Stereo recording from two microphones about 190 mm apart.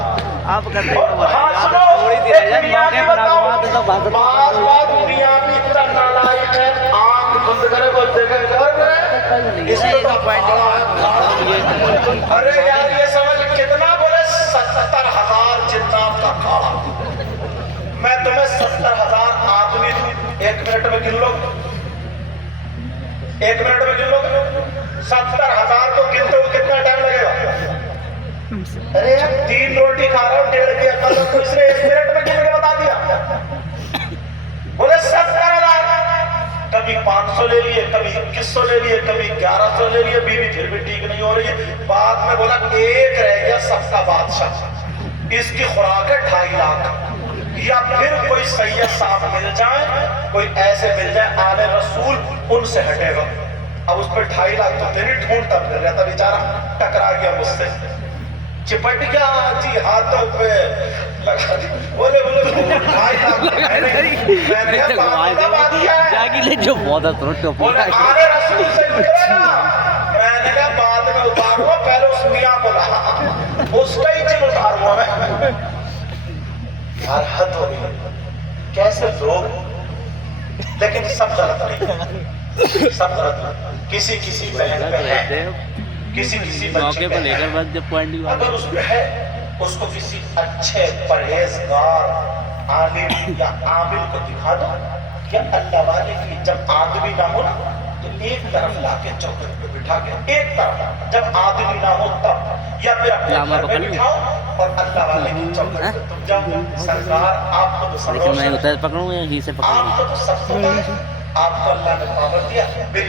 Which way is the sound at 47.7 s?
40° right (ahead or behind).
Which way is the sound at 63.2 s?
30° right (ahead or behind).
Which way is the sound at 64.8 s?
35° right (ahead or behind).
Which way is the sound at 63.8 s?
15° right (ahead or behind).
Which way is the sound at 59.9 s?
40° right (ahead or behind).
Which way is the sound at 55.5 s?
40° right (ahead or behind).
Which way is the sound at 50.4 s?
45° right (ahead or behind).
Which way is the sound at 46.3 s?
45° right (ahead or behind).